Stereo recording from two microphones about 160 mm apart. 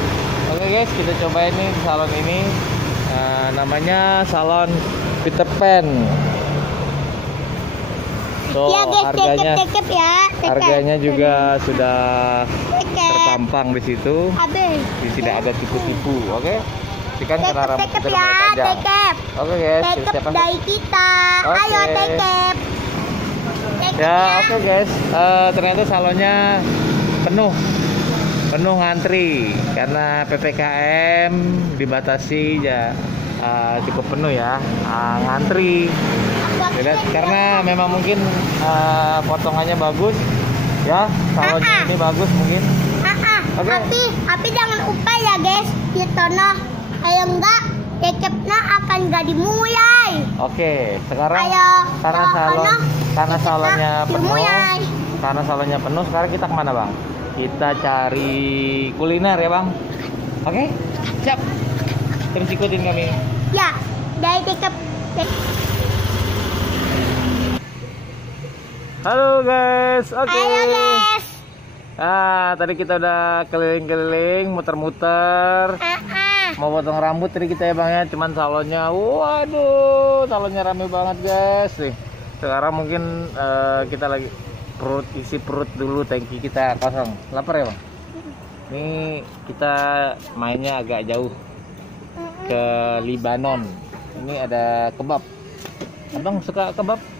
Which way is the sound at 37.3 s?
65° left (ahead or behind).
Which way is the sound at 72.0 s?
25° left (ahead or behind).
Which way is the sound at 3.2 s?
75° left (ahead or behind).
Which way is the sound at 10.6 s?
60° left (ahead or behind).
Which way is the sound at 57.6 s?
25° left (ahead or behind).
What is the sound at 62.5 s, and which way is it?
Speech, 55° left (ahead or behind).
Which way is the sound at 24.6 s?
30° left (ahead or behind).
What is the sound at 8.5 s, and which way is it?
A child's voice, 35° left (ahead or behind).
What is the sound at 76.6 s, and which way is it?
Speech, 15° left (ahead or behind).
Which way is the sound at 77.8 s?
15° left (ahead or behind).